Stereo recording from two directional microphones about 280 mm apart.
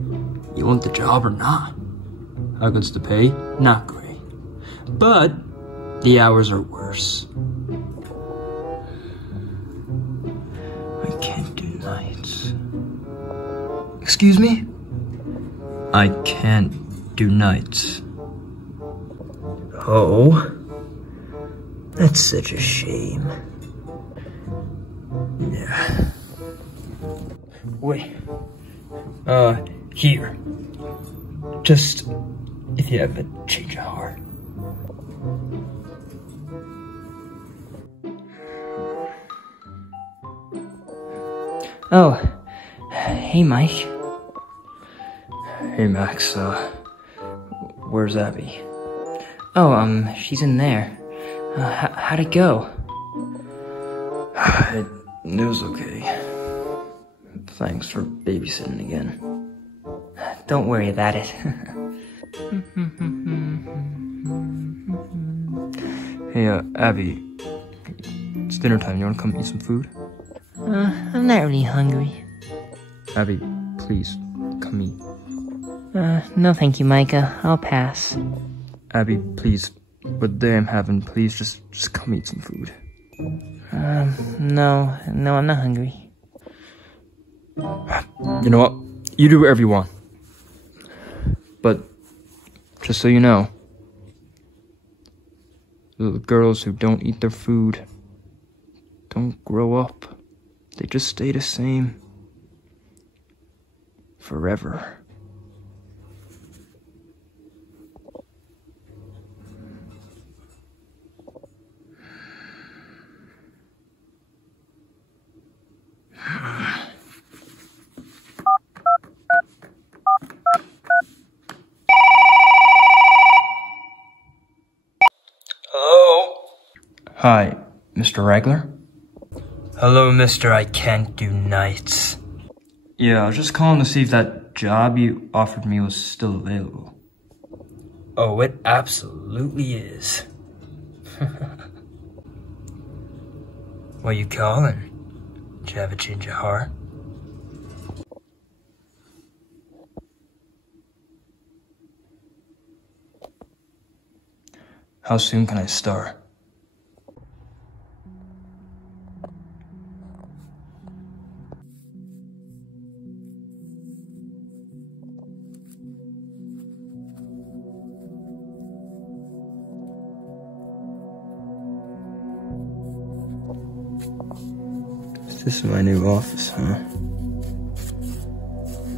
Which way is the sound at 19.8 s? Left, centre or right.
Centre.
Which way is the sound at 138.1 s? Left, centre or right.
Centre.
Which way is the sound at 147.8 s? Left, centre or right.
Left.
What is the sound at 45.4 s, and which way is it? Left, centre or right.
Speech, centre.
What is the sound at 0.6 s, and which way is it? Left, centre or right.
Speech, centre.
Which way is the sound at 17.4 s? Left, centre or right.
Centre.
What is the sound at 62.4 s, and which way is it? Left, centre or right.
Music, centre.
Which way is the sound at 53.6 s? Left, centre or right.
Centre.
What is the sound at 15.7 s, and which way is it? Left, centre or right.
Music, centre.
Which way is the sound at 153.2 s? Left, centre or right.
Left.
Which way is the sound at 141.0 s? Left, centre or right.
Centre.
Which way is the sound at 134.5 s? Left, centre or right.
Centre.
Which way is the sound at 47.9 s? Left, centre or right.
Centre.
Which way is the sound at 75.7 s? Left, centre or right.
Centre.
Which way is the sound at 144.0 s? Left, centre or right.
Centre.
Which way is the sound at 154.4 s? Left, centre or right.
Centre.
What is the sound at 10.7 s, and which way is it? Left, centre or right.
Music, centre.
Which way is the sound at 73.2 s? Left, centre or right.
Centre.